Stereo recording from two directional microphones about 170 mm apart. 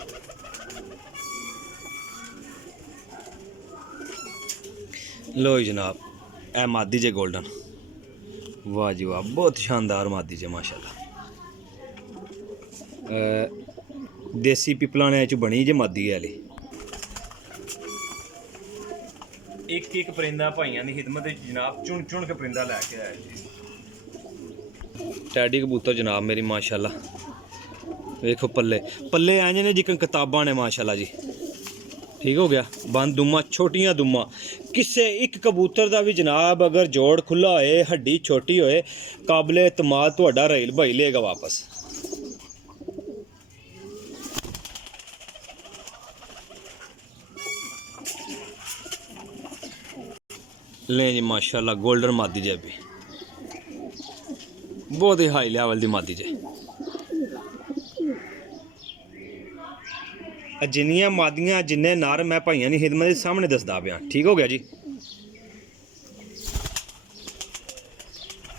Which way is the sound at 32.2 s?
35° right (ahead or behind).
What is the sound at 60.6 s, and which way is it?
A man's voice, 50° right (ahead or behind).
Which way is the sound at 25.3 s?
35° right (ahead or behind).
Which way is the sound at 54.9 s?
35° right (ahead or behind).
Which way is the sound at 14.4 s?
45° right (ahead or behind).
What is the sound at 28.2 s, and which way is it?
Speech, 35° right (ahead or behind).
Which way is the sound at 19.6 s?
90° right.